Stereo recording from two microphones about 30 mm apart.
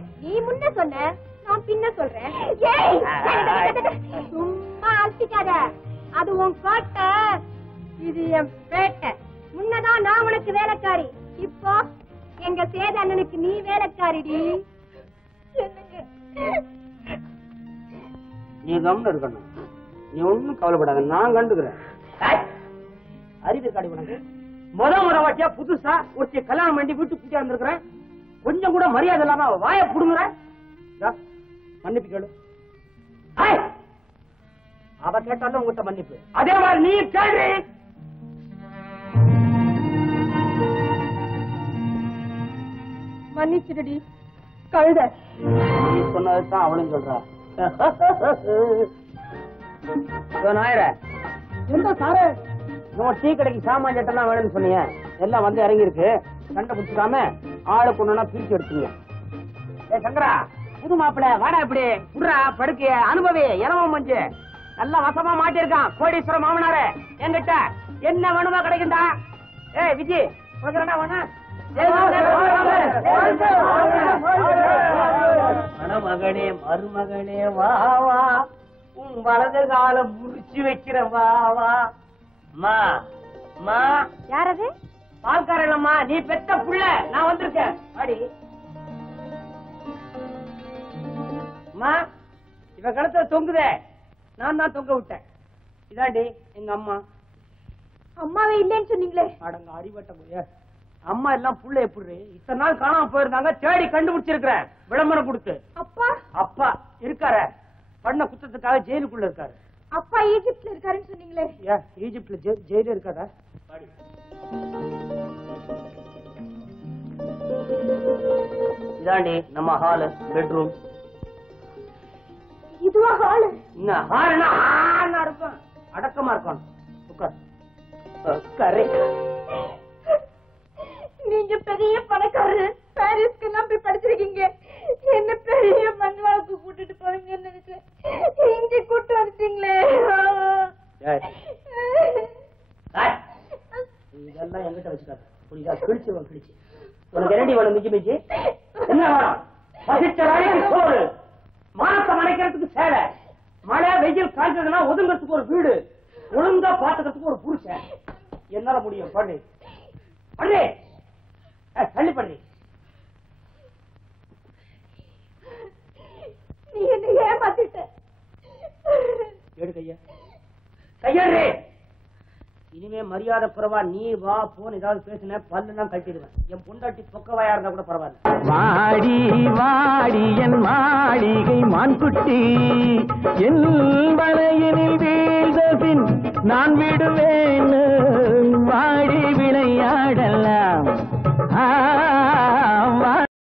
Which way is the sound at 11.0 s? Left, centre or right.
Right.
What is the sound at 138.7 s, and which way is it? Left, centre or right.
Whimper, right.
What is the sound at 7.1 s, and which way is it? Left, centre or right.
Music, centre.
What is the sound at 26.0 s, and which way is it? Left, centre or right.
A man's voice, right.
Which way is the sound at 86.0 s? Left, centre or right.
Right.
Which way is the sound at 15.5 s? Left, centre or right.
Right.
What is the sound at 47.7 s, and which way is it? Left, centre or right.
Speech, centre.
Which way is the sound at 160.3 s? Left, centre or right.
Right.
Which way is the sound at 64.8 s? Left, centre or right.
Right.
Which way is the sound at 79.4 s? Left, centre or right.
Right.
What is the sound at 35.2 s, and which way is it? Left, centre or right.
A man's voice, right.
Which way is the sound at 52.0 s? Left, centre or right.
Centre.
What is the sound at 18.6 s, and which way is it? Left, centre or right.
Speech, right.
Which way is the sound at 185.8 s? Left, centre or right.
Right.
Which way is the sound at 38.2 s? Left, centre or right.
Right.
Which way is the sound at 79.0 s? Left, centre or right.
Right.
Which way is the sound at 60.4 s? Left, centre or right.
Right.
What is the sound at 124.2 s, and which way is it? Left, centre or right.
Speech, centre.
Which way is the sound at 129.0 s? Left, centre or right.
Right.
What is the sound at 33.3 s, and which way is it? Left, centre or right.
Dog, right.